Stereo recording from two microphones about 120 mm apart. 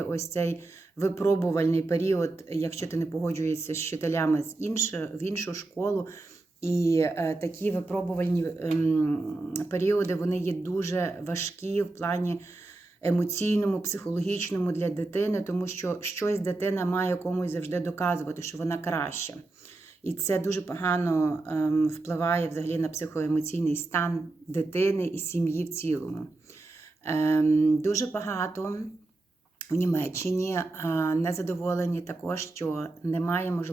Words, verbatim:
ось цей випробувальний період, якщо ти не погоджуєшся з вчителями з іншої, в іншу школу. І е, такі випробувальні е, періоди, вони є дуже важкі в плані емоційному, психологічному для дитини, тому що щось дитина має комусь завжди доказувати, що вона краща. І це дуже погано е, впливає взагалі на психоемоційний стан дитини і сім'ї в цілому. Е, дуже багато в Німеччині е, незадоволені також, що немає можливості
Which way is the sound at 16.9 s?
20° left (ahead or behind).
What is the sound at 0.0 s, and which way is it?
Speech, 20° left (ahead or behind).